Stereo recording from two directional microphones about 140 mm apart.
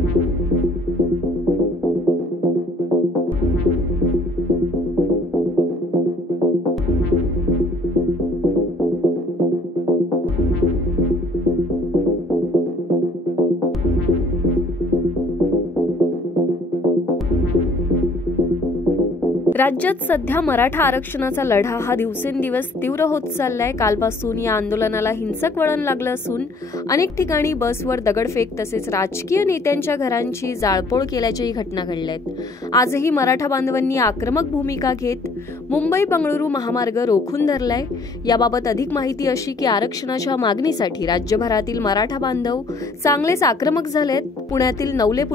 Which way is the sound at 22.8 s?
15° left (ahead or behind).